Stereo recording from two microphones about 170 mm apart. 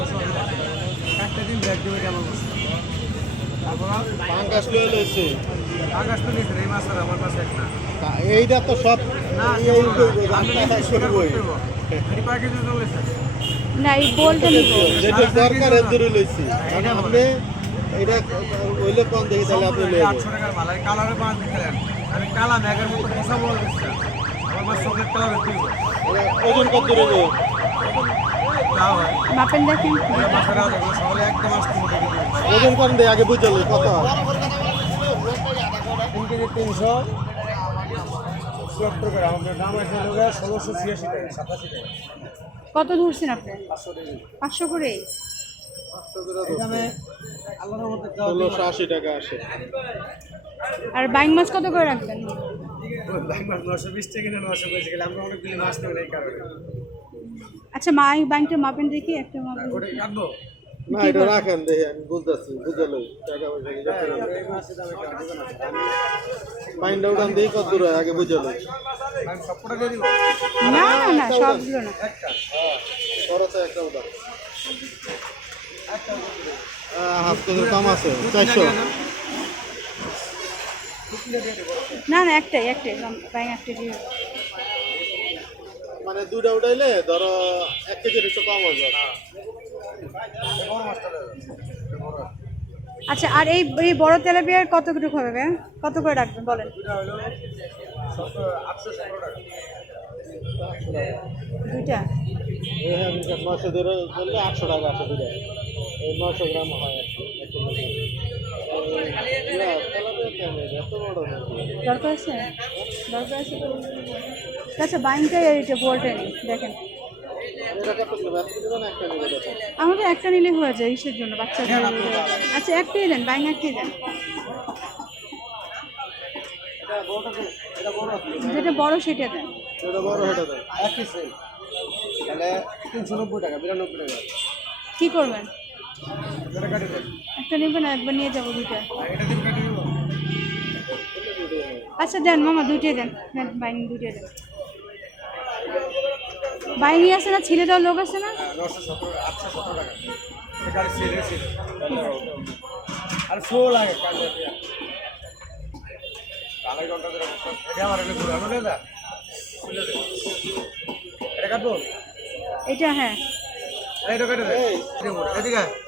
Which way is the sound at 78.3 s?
30° right (ahead or behind).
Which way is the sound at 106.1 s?
30° right (ahead or behind).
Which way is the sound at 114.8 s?
15° right (ahead or behind).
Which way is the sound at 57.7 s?
10° left (ahead or behind).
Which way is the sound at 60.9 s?
35° right (ahead or behind).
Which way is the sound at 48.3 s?
35° right (ahead or behind).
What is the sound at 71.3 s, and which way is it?
Speech, 5° right (ahead or behind).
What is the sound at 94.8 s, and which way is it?
A woman's voice, centre (ahead or behind).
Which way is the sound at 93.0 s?
Centre (ahead or behind).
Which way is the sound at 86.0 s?
35° right (ahead or behind).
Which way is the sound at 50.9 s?
5° left (ahead or behind).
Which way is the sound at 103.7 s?
40° right (ahead or behind).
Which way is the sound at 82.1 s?
Centre (ahead or behind).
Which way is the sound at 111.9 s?
25° right (ahead or behind).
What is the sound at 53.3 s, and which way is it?
A man's voice, 45° left (ahead or behind).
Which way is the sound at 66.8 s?
35° right (ahead or behind).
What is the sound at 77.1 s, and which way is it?
Speech, 40° right (ahead or behind).